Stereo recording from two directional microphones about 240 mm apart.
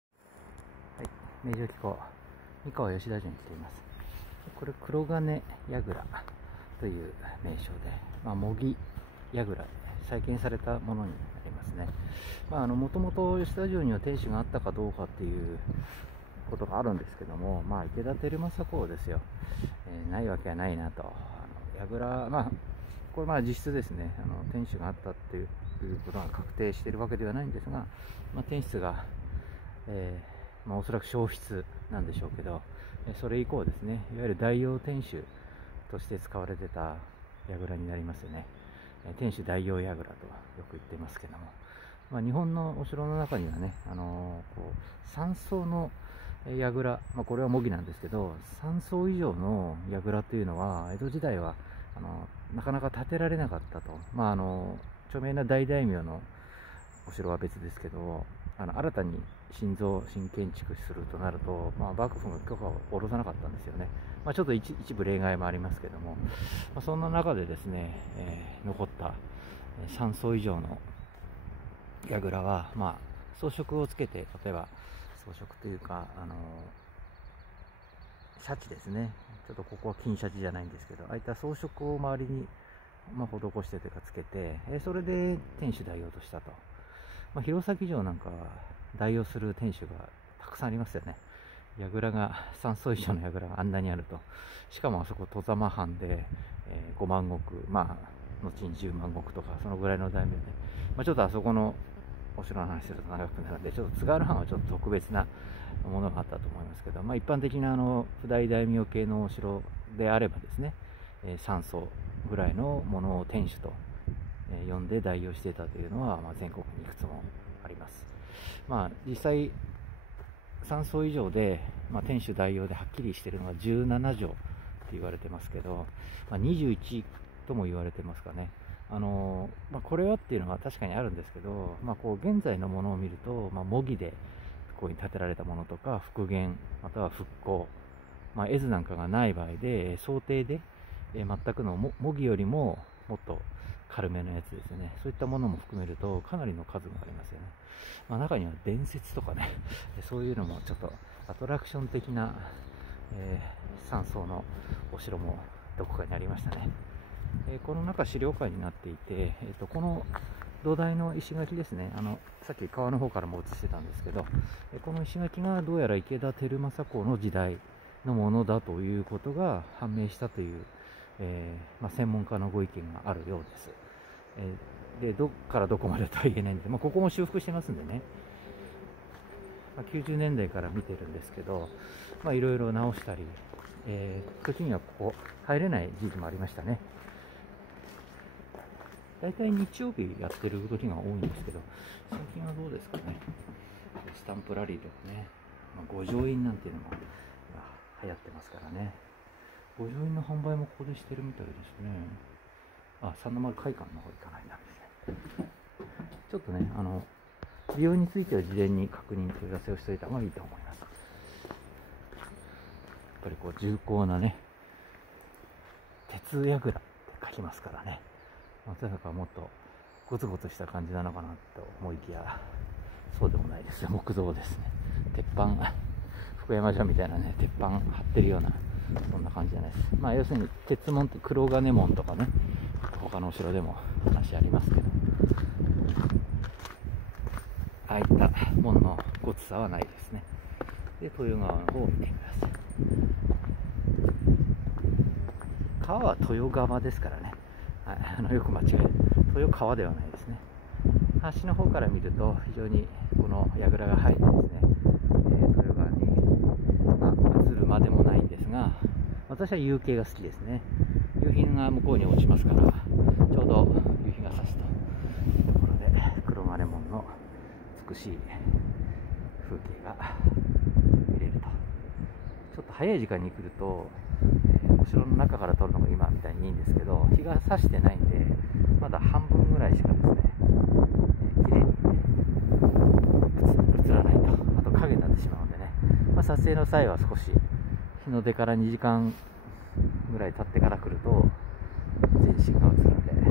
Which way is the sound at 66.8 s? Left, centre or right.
Right.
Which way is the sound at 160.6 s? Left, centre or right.
Right.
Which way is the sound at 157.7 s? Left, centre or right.
Right.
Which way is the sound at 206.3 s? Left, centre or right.
Centre.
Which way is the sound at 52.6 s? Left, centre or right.
Right.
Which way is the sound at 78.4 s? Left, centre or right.
Right.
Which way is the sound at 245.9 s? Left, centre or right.
Right.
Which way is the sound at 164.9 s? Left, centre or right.
Right.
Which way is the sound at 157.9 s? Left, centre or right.
Right.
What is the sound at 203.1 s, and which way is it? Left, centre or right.
Speech, right.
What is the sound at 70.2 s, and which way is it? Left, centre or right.
Speech, right.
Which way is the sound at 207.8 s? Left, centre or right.
Centre.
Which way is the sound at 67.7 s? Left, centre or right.
Right.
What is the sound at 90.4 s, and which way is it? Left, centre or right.
Speech, right.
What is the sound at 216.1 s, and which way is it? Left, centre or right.
Speech, right.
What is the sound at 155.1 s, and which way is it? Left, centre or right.
Speech, right.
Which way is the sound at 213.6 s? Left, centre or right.
Centre.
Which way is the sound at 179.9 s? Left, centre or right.
Right.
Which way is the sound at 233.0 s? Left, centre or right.
Right.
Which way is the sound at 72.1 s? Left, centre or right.
Right.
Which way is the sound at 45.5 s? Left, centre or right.
Right.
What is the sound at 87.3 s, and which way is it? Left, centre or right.
Speech, right.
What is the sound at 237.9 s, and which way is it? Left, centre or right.
Speech, right.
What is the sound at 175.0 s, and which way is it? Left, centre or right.
Speech, right.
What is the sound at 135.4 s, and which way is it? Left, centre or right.
Speech, right.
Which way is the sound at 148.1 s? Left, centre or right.
Right.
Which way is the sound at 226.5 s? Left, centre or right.
Centre.